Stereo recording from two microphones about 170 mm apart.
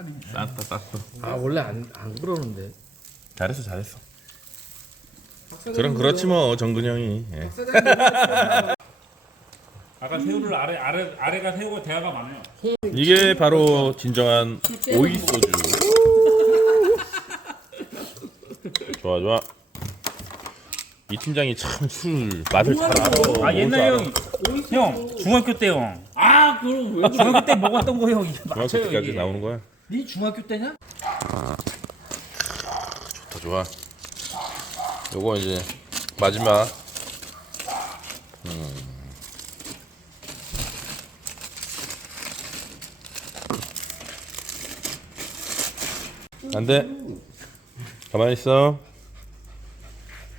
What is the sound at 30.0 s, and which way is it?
Speech, 70° left (ahead or behind).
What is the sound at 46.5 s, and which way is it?
Speech, 5° right (ahead or behind).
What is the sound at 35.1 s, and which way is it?
Speech, centre (ahead or behind).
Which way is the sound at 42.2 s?
5° right (ahead or behind).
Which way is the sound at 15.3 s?
20° right (ahead or behind).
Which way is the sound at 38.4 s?
Centre (ahead or behind).